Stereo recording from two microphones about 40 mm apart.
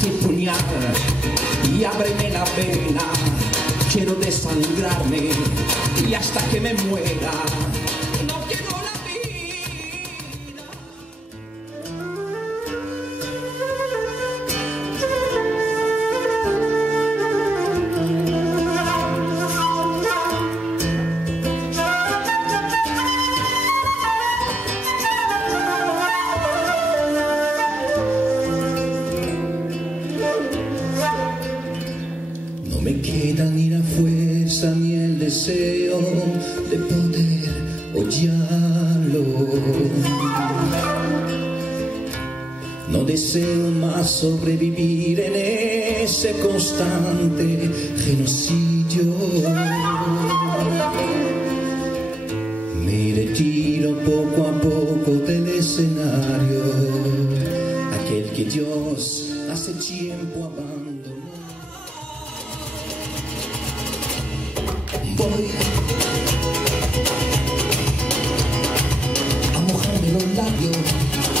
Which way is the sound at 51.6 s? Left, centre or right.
Left.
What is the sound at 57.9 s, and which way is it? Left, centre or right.
Music, left.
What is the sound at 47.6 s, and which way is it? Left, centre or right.
Music, left.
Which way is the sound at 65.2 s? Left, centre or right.
Left.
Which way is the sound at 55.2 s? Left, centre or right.
Left.